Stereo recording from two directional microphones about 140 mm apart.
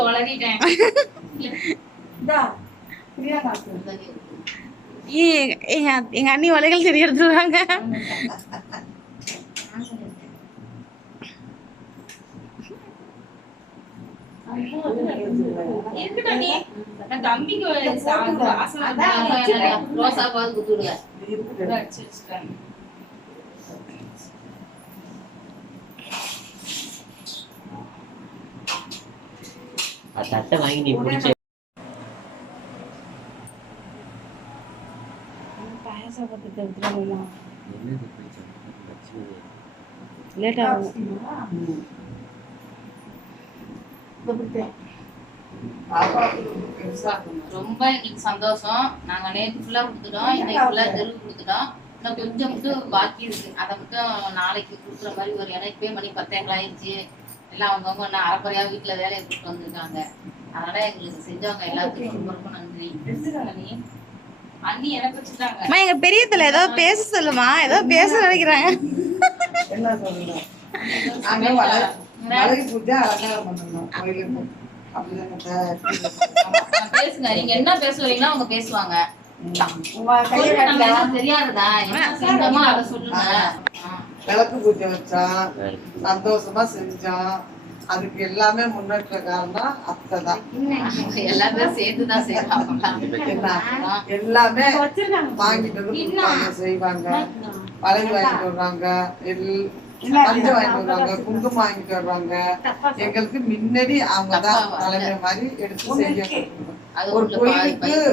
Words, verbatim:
எங்க அண்ணி வளைகள் தெரிய எடுத்துருவாங்க. தட்டை வாங்கி நீ முடிச்ச பாயசம் பத்தி எடுத்துருவோமா? லேட் ஆகும். ரொம்ப எங்களுக்கு சந்தோஷம். நாங்க நேற்று ஃபுல்லா கொடுத்துட்டோம், இன்னைக்கு ஃபுல்லா தெருவு கொடுத்துட்டோம். இன்னும் கொஞ்சம் மட்டும் பாக்கி இருக்கு. அதை மட்டும் நாளைக்கு கொடுக்குற மாதிரி ஒரு இடம். இப்பயே மணி பத்தேங்கள் ஆயிடுச்சு. எல்லாம் அவங்கவுங்க என்ன அரைப்பறையா வீட்டுல வேலையை கொடுத்து வந்திருக்காங்க. அதனால எங்களுக்கு செஞ்சவங்க எல்லாத்துக்கும் ரொம்ப ரொம்ப நன்றி. அண்ணி எனக்கு வச்சுட்டாங்க. எங்க பெரிய தலை ஏதோ பேச சொல்லுமா, ஏதோ பேச நினைக்கிறாங்க. என்ன சொல்லுங்க? பேசுங்க, நீங்க என்ன பேசுவீங்கன்னா அவங்க பேசுவாங்க. தெரியாததா அதை சொல்லுங்க. விளக்கு பூஜை வச்சோம், சந்தோஷமா செஞ்சோம். அதுக்கு எல்லாமே முன்னேற்ற காரணம் அத்தைதான். எல்லாமே சேர்த்துதான் செய்வாங்க. எல்லாமே வாங்கிட்டு வந்து செய்வாங்க. வளையல் வாங்கிட்டு வருவாங்க, மஞ்சள் வாங்கிட்டு வருவாங்க, குங்குமம் வாங்கிட்டு வருவாங்க. எங்களுக்கு முன்னாடி அவங்கதான் தலைமை மாதிரி எடுத்து செய்ய ஒரு கோயிலுக்கு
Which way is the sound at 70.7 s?
Centre (ahead or behind).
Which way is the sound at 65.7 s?
5° right (ahead or behind).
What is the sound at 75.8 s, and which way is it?
A woman's voice, centre (ahead or behind).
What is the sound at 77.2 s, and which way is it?
A woman's voice, 30° right (ahead or behind).